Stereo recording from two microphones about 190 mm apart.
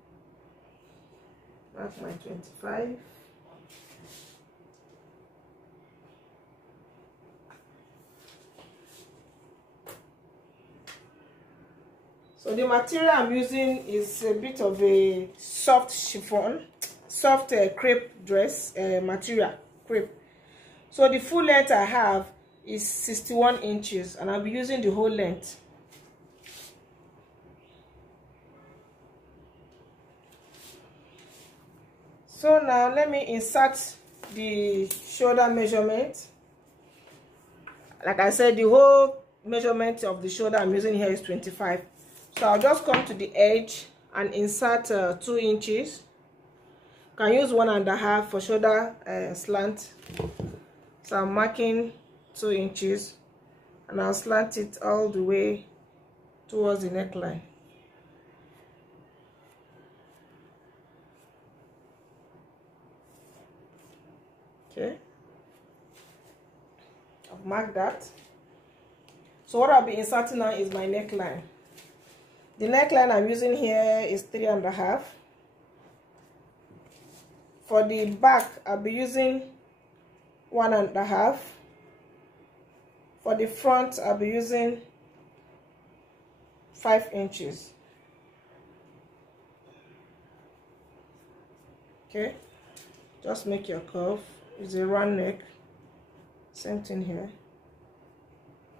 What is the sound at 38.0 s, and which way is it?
Speech, 5° left (ahead or behind).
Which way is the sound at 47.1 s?
5° right (ahead or behind).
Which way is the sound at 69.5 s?
10° left (ahead or behind).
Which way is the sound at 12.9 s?
5° right (ahead or behind).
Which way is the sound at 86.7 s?
15° left (ahead or behind).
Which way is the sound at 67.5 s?
5° left (ahead or behind).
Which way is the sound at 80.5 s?
15° left (ahead or behind).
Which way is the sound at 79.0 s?
20° left (ahead or behind).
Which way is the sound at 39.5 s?
5° left (ahead or behind).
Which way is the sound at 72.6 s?
20° left (ahead or behind).